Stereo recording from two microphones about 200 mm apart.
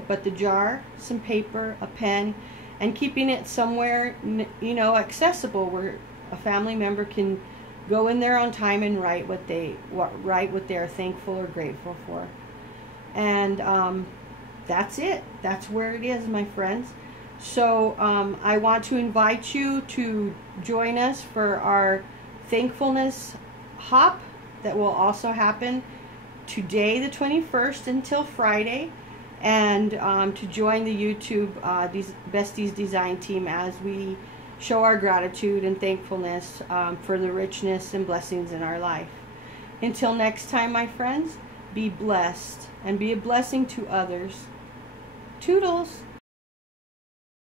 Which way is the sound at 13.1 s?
35° right (ahead or behind).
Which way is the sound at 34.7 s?
35° right (ahead or behind).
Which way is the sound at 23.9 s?
30° right (ahead or behind).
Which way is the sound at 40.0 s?
35° right (ahead or behind).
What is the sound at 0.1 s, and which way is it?
Speech, 35° right (ahead or behind).